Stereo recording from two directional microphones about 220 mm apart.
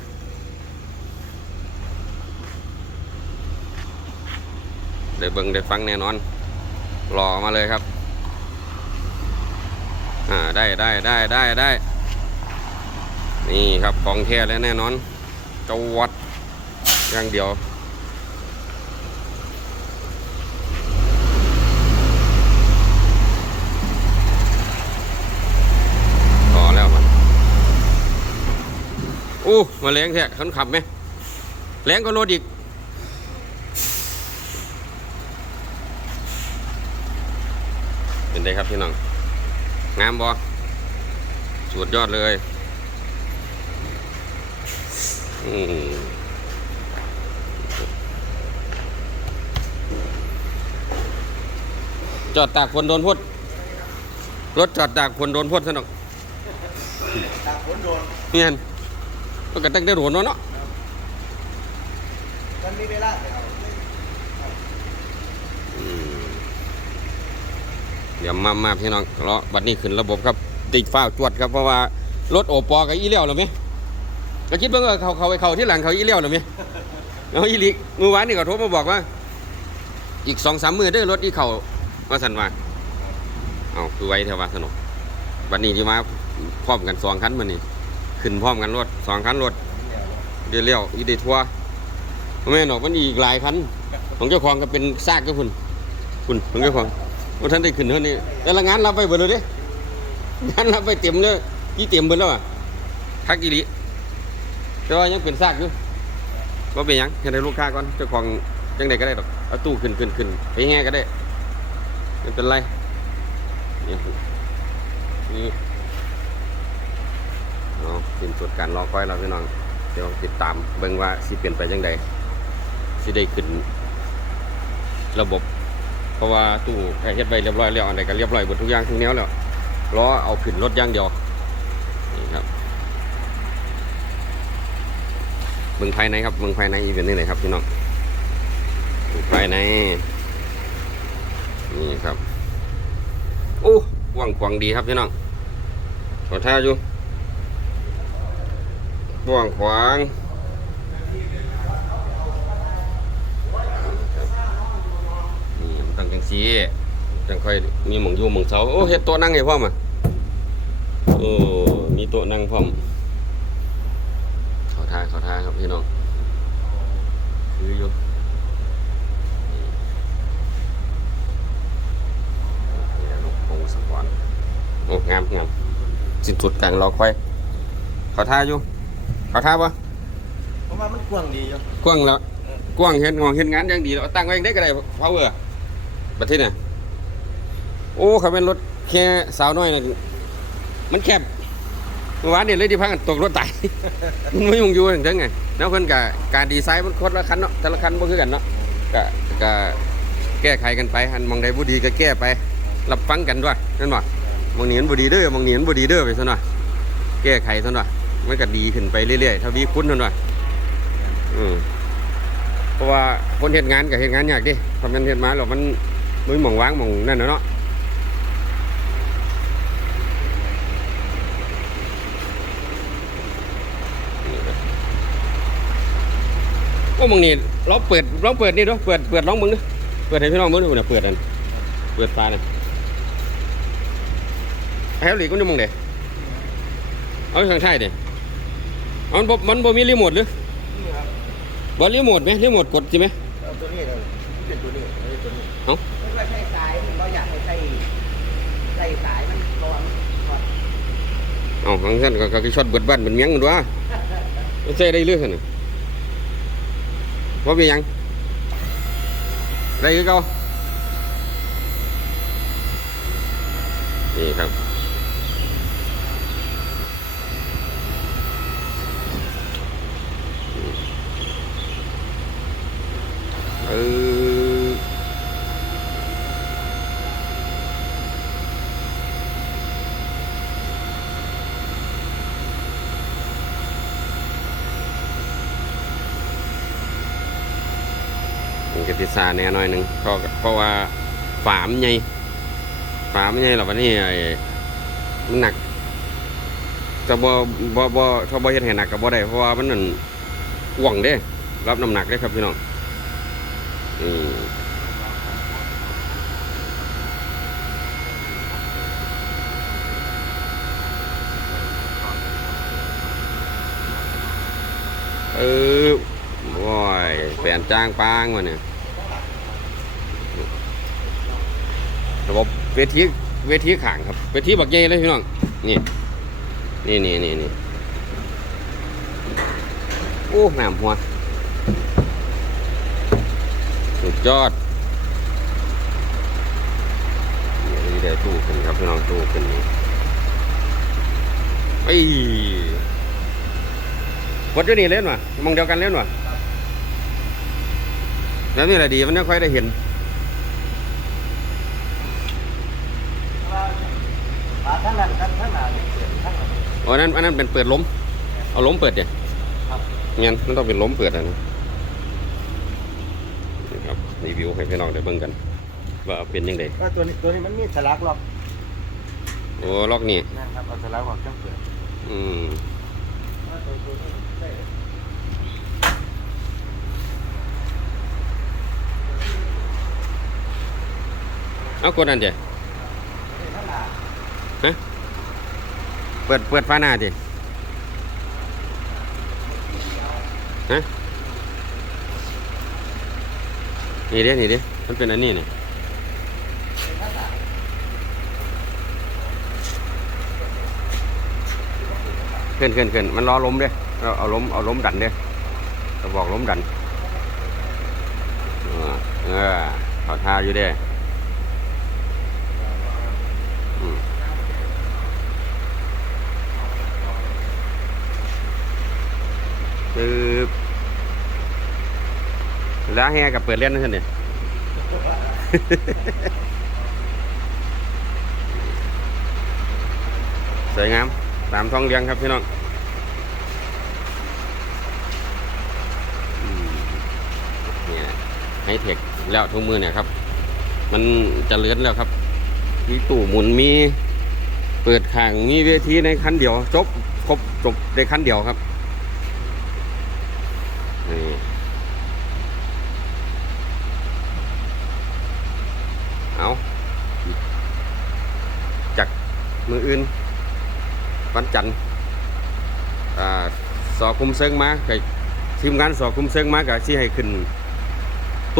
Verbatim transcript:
ได้เบิ่งได้ฟังแน่นอนรอมาเลยครับอ่าได้ได้ได้ได้ได้นี่ครับกองแท้แล้วแน่นอนจะวัดอย่างเดียวต่อแล้วมันอู้มาแรงแท้ขันขับไหมแรงก็รถอีกเป็นไงครับพี่น้องงามบ่สุดยอดเลยอืมจอดตากฝนโดนพดรถจอดตากฝนโดนพดสนุกตากฝนโดนเงี้ยก็กระตั้งได้โดนเนาะมันมีเวลาเดี๋ยวมามาพี่น้องเลาะบัดนี้ขึ้นระบบครับติดฟ้าจวดครับเพราะว่ารถโอปอกับอีเลี้ยวหรือไหมก็คิดเบิ่งว่าเขาเขาไปเขาที่หลังเขาอีเลี้ยวหรือไหมเอาอีลิกเมื่อวานนี่เขาโทรมาบอกว่าอีกสองสามมือได้รถอีเขาว่าสันว่าเอาคือไว้เถอะว่าสนุกบัดนี้ที่มาพร้อมกันสองคันมันนี่ขึ้นพร้อมกันรถสองคันรถเดี๋ยวเลี้ยวอีเดทัวร์แม่หนอกมันอีกหลายคันของเจ้าของก็เป็นซากก็คุณคุณของเจ้าของว่าท่านได้ขึ้นเท่านี้แล้วงานรับไปเบิดเลยดิงานรับไปเต็มเลยกี่เต็มเบิดแล้วอ่ะคักอีหลีแต่ว่ายังเป็นซากอยู่ก็เป็นยังให้ได้ลูกค้าก่อนเจ้าของจังใดก็ได้ดอกเอาตู้ขึ้นขึ้นขึ้นไปแห่ก็ได้ไม่เป็นไรนี่นี่เอาสิ้นสุดการรอคอยเราพี่น้องเดี๋ยวติดตามเบิ่งว่าสิเปลี่ยนไปจังใดสิได้ขึ้นระบบเพราะว่าตู้แค่เฮ็ดไปเรียบร้อยแล้วอันใดก็เรียบร้อยหมดทุกอย่างทุกแนวแล้วล้อเอาขึ้นรถอย่างเดียวนี่ครับเมืองภายในครับเมืองภายในอีเวนต์นี่เลยครับพี่น้องเมืองภายในนี่ครับโอ้กว้างขวางดีครับพี่น้องขอท่าอยู่กว้างขวางจังสีจังค่อยมีหมองอยู่หมองเสาโอ้เฮ็ดโต๊ะนั่งให้พร้อมอ่ะโอ้มีโต๊ะนั่งพร้อมขอท่าขอท่าครับพี่น้องคืออยู่นกพงศกรโอ้งามงามสิ้นสุดกลางรอค่อยขอท่าอยู่ขอท่าปะเพราะว่ามันกว้างดีอยู่กว้างแล้วกว้างเห็นงองเห็นงานอย่างดีแล้วตั้งไว้ได้ก็ได้เพราะว่าประเทศเนี่ยโอ้เขาเป็นรถแค่สาวน้อยนะมันแคบเมื่อวานเนี่ยเลยที่พักกันตกรถตายมันไม่ยงอยู่ถึงถึงไงแล้วเพื่อนกับการดีไซน์มันคนละคันเนาะแต่ละคันบ่คือกันเนาะก็ก็แก้ไขกันไปอันมองใดบุดีก็แก้ไปรับฟังกันด้วยนั่นว่ามองเหนียนบุดีเด้อมองเหนียนบุดีเด้อไปซะหน่อยแก้ไขซะหน่อยมันก็ดีขึ้นไปเรื่อยๆทวีคูณซะหน่อยอืมเพราะว่าคนเฮ็ดงานกับเฮ็ดงานยากดิทำงานเฮ็ดมาหรอกมันมือหม่องว้างหม่องนั่นเนาะโอ้มึงนี่เราเปิดเราเปิดนี่ด้วยเปิดเปิดร้องมึงด้วยเปิดให้พี่น้องมึงด้วยเนี่ยเปิดอันเปิดตาเนี่ยไอ้เฮลี่ก็นี่มึงเด็กเอาทางใต้เด็กมันมันบ่มีรีโมทหรือบ่รีโมทไหมรีโมทกดใช่ไหม ตัวนี้เลยเป็นตัวนี้เลยตัวนี้เอ้าไม่ว่าใช้สายเราอยากให้ใส่ใส่สายมันร้อนเอาของท่านก็ก็ช็อตเบิดบ้านเหมือนเมียงกันวะใส่ได้เรื่อยขนาดว่าเป็นยังได้ก็เก่านี่ครับเออมันก็ติดซาแน่หน่อยหนึ่งเพราะเพราะว่าฝามใหญ่ฝามใหญ่หรอกวันนี้มันหนักจะบ่บ่บ่ถ้าบ่เฮ็ดให้หนักก็บ่ได้เพราะว่ามันนั่นหวังเด้รับน้ำหนักได้ครับพี่น้องอืมเออโว้ยแฟนจ้างปางวะเนี่ยระบบเวทีเวทีข่างครับเวทีบักใหญ่เลยพี่น้องนี่นี่นี่นี่นี่โอ้หนามหัวสุดยอดนี่ได้ตู้ขึ้นครับพี่น้องตู้ขึ้นนี่ไอ้วัดเจ้านี่เล่นวะมองเดียวกันเล่นวะแล้วนี่แหละดีมันไม่ค่อยได้เห็นท่านนั้นท่านท่านนั้นอ๋อนั่นอันนั้นเป็นเปิดล้มเอาล้มเปิดเนี่ยงั้นมันต้องเป็นล้มเปิดนะนี่ครับรีวิวให้พี่น้องได้เบิ่งกันว่าเป็นยังไงก็ตัวนี้ตัวนี้มันมีสลักล็อกโอ้ล็อกนี่นะครับเอาสลักล็อกจังเปิดอืมเอากดนั่นเจ้ฮะเปิดเปิดฟ้าหน้าดิฮะนี่ดินี่ดิมันเป็นอันนี้นี่ขึ้นขึ้นขึ้นมันรอล้มเด้เราเอาล้มเอาล้มดันเด้เราบอกล้มดันเออขอท่าอยู่เด้คือแล้วแฮกับเปิดเล่นนั่นเนี่ยสวยงามตามท้องเลี้ยงครับพี่น้องนี่ให้เทคแล้วทุกมือเนี่ยครับมันจะเลื่อนแล้วครับมีตู้หมุนมีเปิดข้างมีเวทีในคันเดียวจบครบจบในคันเดียวครับเอาจากมืออื่นวันจันทร์สอคุมเซิงมากับทีมงานสอคุมเซิงมากับที่ให้ขึ้น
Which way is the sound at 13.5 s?
10° left (ahead or behind).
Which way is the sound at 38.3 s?
5° left (ahead or behind).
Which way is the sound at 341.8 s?
15° left (ahead or behind).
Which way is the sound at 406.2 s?
10° left (ahead or behind).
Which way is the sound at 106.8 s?
5° left (ahead or behind).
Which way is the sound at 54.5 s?
15° left (ahead or behind).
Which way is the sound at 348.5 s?
15° left (ahead or behind).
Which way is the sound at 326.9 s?
10° left (ahead or behind).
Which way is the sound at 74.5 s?
20° left (ahead or behind).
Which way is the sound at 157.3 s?
15° left (ahead or behind).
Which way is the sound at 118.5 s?
15° left (ahead or behind).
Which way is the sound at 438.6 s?
20° left (ahead or behind).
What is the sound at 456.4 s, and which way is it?
Vehicle, 15° left (ahead or behind).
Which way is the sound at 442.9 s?
10° left (ahead or behind).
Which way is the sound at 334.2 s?
20° left (ahead or behind).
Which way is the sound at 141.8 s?
10° left (ahead or behind).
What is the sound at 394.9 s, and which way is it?
Speech, 25° left (ahead or behind).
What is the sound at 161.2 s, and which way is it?
Music, 30° left (ahead or behind).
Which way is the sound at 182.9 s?
5° left (ahead or behind).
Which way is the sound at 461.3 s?
15° left (ahead or behind).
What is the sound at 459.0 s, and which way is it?
Speech, 10° left (ahead or behind).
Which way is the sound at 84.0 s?
5° left (ahead or behind).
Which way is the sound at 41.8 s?
5° left (ahead or behind).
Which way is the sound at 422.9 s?
10° left (ahead or behind).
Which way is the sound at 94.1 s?
25° left (ahead or behind).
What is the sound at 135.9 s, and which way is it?
Speech, 5° left (ahead or behind).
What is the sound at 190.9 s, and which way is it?
Speech, 35° left (ahead or behind).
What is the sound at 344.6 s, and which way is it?
Speech, 10° left (ahead or behind).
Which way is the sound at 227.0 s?
25° left (ahead or behind).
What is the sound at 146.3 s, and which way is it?
Speech, 5° left (ahead or behind).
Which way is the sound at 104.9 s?
25° left (ahead or behind).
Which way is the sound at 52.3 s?
25° left (ahead or behind).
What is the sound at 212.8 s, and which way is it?
Speech, 10° left (ahead or behind).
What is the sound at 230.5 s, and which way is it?
Speech, 30° left (ahead or behind).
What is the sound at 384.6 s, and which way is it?
Speech, 25° left (ahead or behind).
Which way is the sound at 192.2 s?
10° left (ahead or behind).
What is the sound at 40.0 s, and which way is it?
Speech, 5° left (ahead or behind).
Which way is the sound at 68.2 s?
10° left (ahead or behind).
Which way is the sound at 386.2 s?
10° left (ahead or behind).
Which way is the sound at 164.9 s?
15° left (ahead or behind).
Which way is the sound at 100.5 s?
15° left (ahead or behind).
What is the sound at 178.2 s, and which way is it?
Speech, 5° left (ahead or behind).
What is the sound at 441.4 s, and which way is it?
A man's voice, 25° left (ahead or behind).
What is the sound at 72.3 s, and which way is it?
Speech, 25° left (ahead or behind).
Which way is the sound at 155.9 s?
10° left (ahead or behind).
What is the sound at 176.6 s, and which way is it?
Speech, 15° left (ahead or behind).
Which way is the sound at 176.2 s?
40° left (ahead or behind).